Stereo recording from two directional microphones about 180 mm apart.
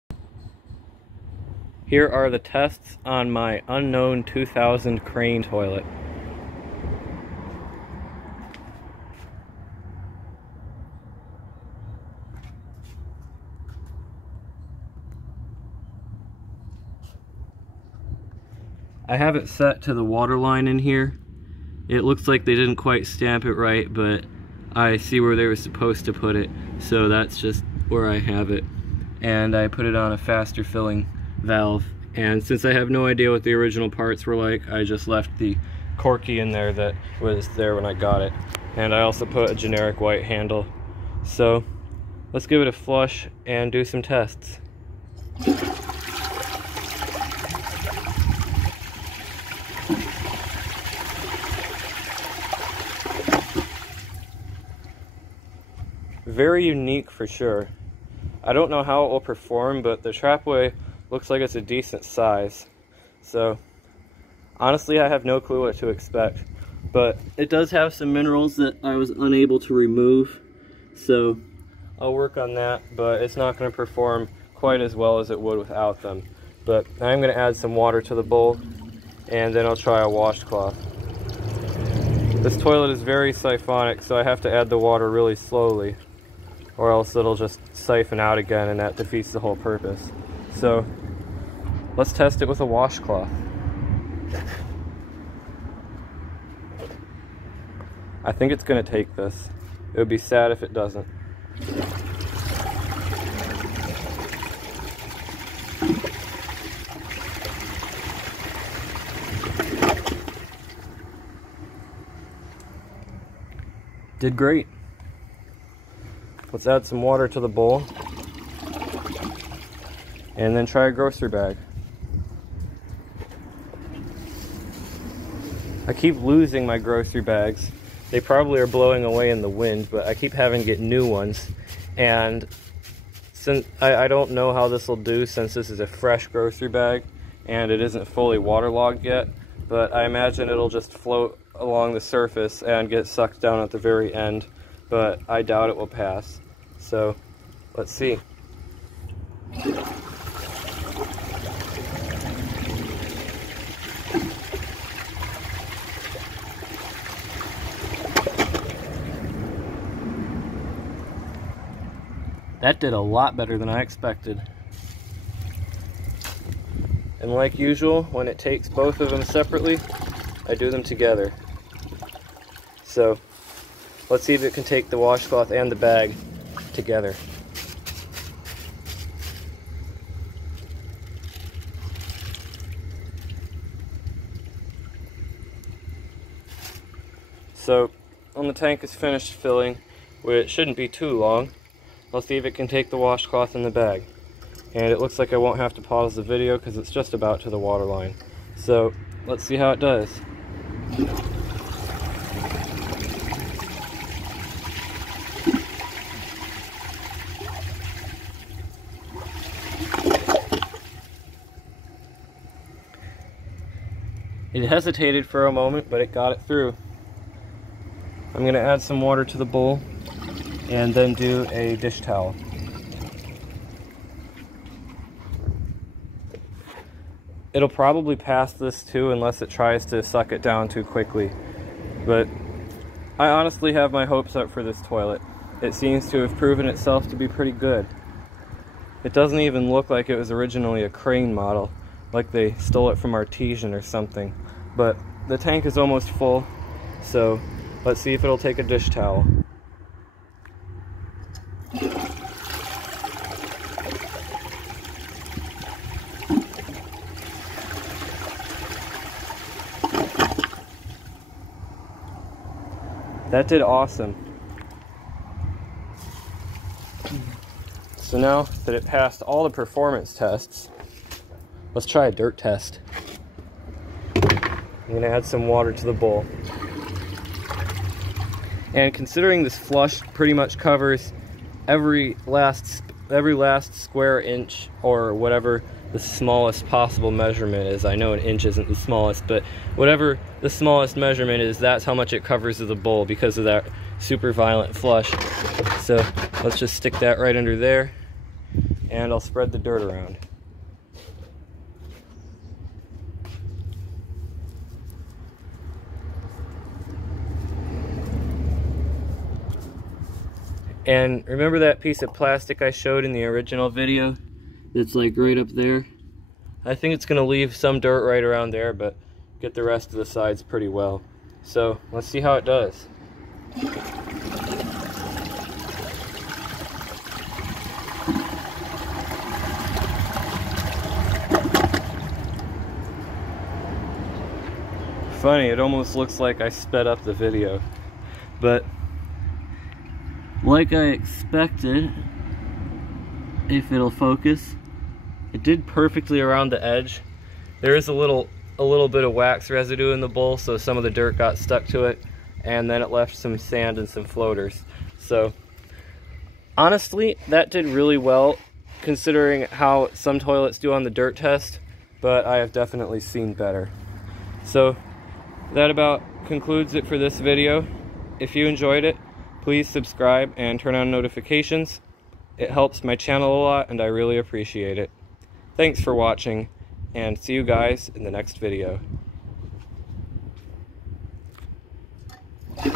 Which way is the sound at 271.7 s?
25° right (ahead or behind).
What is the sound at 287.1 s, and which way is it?
Speech, 30° right (ahead or behind).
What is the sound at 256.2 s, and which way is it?
Toilet flush, 10° right (ahead or behind).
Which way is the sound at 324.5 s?
15° right (ahead or behind).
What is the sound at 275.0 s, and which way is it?
Speech, 15° right (ahead or behind).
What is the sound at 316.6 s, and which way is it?
Speech, centre (ahead or behind).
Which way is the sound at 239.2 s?
5° right (ahead or behind).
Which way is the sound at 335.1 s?
Centre (ahead or behind).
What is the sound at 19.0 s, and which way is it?
Speech, 10° right (ahead or behind).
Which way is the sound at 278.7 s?
20° right (ahead or behind).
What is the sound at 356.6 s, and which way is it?
Speech, 15° right (ahead or behind).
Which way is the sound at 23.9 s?
5° right (ahead or behind).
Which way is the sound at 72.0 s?
15° left (ahead or behind).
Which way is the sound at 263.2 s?
10° right (ahead or behind).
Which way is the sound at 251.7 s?
10° right (ahead or behind).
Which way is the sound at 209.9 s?
15° right (ahead or behind).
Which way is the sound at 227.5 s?
5° right (ahead or behind).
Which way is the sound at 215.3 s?
20° right (ahead or behind).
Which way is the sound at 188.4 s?
10° right (ahead or behind).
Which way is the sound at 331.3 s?
10° right (ahead or behind).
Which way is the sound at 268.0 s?
25° right (ahead or behind).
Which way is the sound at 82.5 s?
10° right (ahead or behind).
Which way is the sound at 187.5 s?
10° right (ahead or behind).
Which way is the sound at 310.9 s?
10° right (ahead or behind).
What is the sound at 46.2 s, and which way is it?
Toilet flush, 15° right (ahead or behind).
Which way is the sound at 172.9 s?
20° right (ahead or behind).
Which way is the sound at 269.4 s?
20° right (ahead or behind).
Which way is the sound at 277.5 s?
5° right (ahead or behind).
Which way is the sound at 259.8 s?
15° right (ahead or behind).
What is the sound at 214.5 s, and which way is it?
Speech, 20° right (ahead or behind).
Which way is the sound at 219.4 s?
10° right (ahead or behind).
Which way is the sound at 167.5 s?
20° right (ahead or behind).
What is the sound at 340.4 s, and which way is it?
Speech, 10° right (ahead or behind).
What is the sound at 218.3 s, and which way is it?
Speech, 10° right (ahead or behind).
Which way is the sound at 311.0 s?
10° right (ahead or behind).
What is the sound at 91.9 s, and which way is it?
Speech, 10° right (ahead or behind).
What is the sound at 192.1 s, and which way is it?
Speech, 5° right (ahead or behind).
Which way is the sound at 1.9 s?
10° right (ahead or behind).